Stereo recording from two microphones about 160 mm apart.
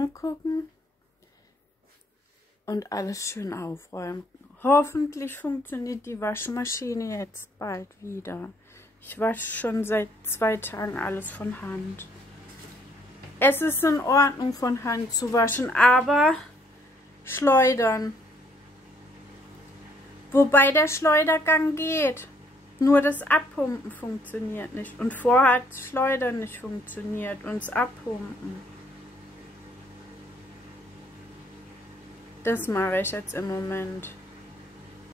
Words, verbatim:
Gucken und alles schön aufräumen. Hoffentlich funktioniert die Waschmaschine jetzt bald wieder. Ich wasche schon seit zwei Tagen alles von Hand. Es ist in Ordnung, von Hand zu waschen, aber schleudern. Wobei der Schleudergang geht. Nur das Abpumpen funktioniert nicht. Und vorher hat das Schleudern nicht funktioniert und das Abpumpen. Das mache ich jetzt im Moment.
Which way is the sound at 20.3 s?
15° left (ahead or behind).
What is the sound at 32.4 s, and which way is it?
Speech, 15° left (ahead or behind).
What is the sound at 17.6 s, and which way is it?
Speech, 15° left (ahead or behind).